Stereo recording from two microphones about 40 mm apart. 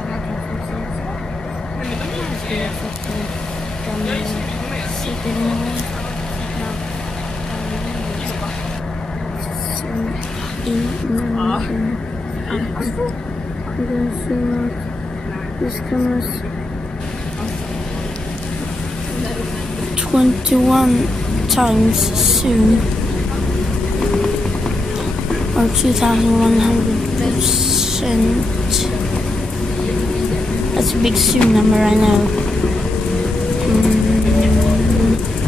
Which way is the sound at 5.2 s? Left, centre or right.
Centre.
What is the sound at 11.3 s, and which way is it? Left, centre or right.
Speech, centre.